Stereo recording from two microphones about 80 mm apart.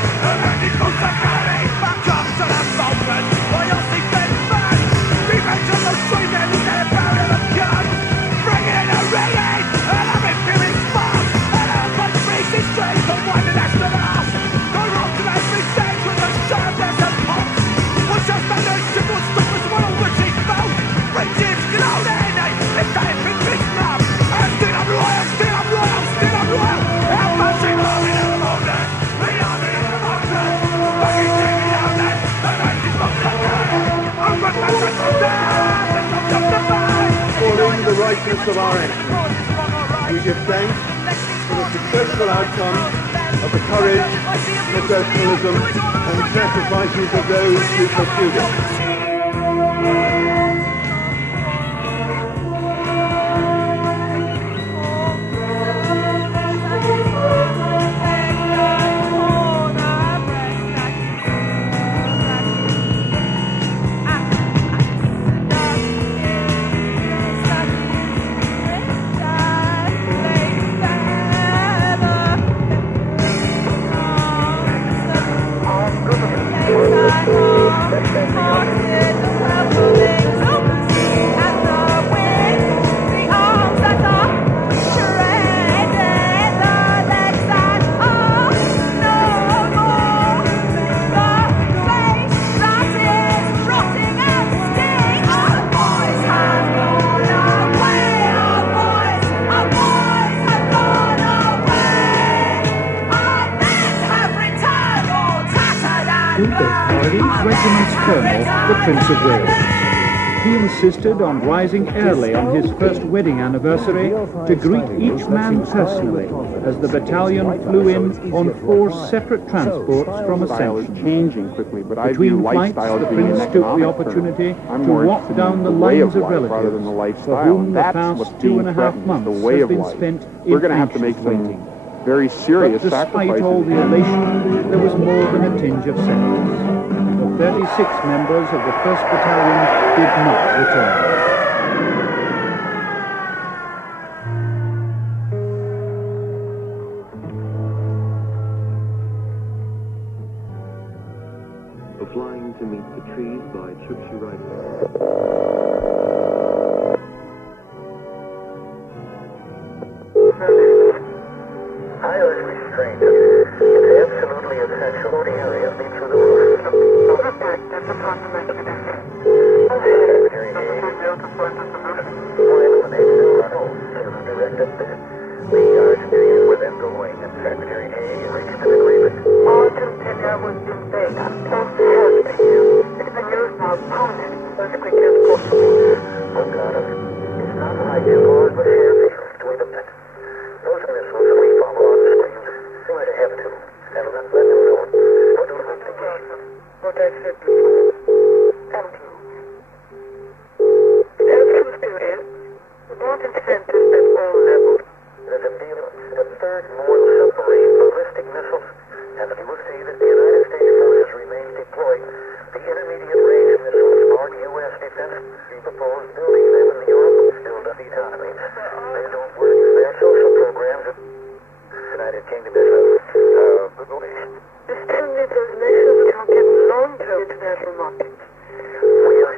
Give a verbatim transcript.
The rightness of our actions. We give thanks for the successful outcome of the courage, professionalism and sacrifices of those who pursued it. Regiment's Colonel, the Prince of Wales. He insisted on rising early on his first wedding anniversary to greet each man personally as the battalion flew in on four separate transports from Ascension. Between flights, the Prince took the opportunity to walk down the lines of relatives for whom the past two and a half months has been spent in anxious waiting. Very serious but despite all the elation, there was more than a tinge of sadness. The thirty-six members of the first Battalion did not return. Flying to meet the trees by Chukchi Rifle. Highly restrained. It's absolutely essential the area be through the roof. That's a possibility. Directed the Argentinians were then going and Secretary A reached an agreement. Argentina was invaded. Post has been used. It's been used now. Pounded. Basically can't cost me. Oh God, it's not like it was, but it's with a pet. Those are missiles that we follow on the screens. They might have to. And let them know. What do we think to gain? What I said before. Thank you. The truth is, we want incentives at all levels. There's a deal. A third more submarine ballistic missiles. And if you will see that the United States forces remain deployed, the intermediate range missiles for U S defense, we propose building them in the Europe still does the economy. They don't work. Their social programs of the United Kingdom is a uh, good way. This still needs those nations to get long-term international markets. We are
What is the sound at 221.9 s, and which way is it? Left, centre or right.
Dial tone, left.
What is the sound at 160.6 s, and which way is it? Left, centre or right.
Telephone dialing, left.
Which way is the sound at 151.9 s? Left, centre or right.
Left.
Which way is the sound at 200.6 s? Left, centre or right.
Left.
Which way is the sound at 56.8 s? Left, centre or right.
Left.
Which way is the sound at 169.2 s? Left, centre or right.
Left.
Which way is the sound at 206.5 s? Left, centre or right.
Left.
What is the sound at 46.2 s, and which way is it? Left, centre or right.
Speech, left.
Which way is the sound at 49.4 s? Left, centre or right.
Left.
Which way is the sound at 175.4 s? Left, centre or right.
Left.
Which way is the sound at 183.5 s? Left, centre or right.
Left.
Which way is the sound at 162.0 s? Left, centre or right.
Left.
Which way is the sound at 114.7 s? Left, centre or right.
Left.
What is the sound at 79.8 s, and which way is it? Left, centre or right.
Music, left.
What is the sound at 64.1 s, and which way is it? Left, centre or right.
Music, left.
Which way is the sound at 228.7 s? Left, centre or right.
Left.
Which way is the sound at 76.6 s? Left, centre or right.
Left.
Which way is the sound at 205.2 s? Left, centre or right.
Left.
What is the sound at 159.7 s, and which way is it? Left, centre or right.
Music, left.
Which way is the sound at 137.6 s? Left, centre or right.
Left.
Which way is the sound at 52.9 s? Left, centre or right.
Left.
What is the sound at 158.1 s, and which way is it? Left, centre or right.
Music, left.